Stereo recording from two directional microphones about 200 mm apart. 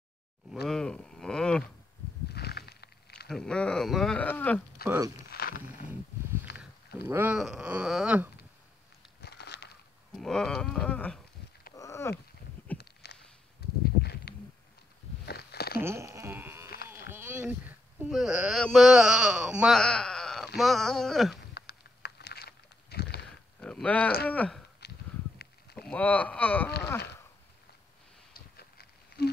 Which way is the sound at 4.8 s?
10° right (ahead or behind).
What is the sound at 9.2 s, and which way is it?
Crumpling, 55° left (ahead or behind).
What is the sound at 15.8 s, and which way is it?
Sheep, 15° right (ahead or behind).